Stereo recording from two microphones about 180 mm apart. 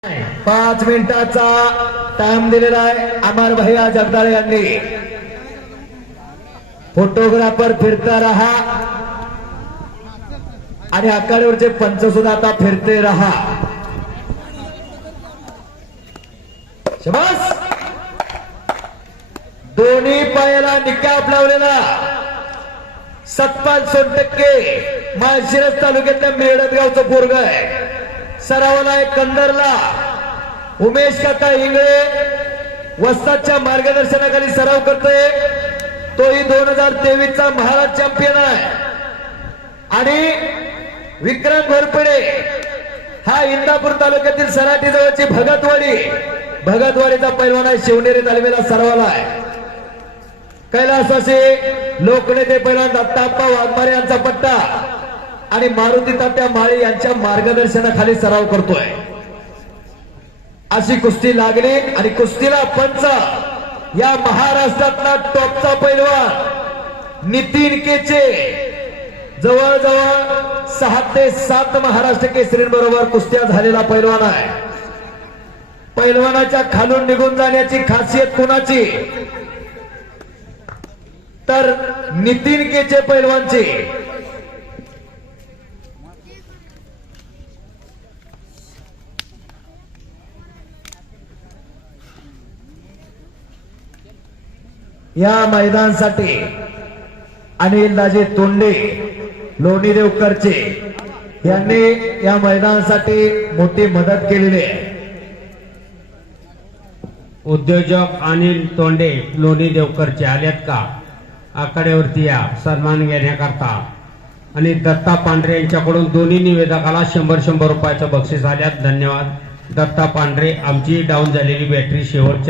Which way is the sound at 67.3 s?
25° left (ahead or behind).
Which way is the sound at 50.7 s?
25° left (ahead or behind).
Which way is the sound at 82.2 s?
25° left (ahead or behind).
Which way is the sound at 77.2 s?
25° left (ahead or behind).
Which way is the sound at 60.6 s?
25° left (ahead or behind).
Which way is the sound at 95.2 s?
20° left (ahead or behind).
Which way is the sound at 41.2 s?
25° left (ahead or behind).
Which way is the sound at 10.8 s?
35° left (ahead or behind).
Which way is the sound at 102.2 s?
25° left (ahead or behind).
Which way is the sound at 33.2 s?
25° left (ahead or behind).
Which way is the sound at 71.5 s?
30° left (ahead or behind).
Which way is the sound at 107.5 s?
20° left (ahead or behind).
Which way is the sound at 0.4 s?
20° left (ahead or behind).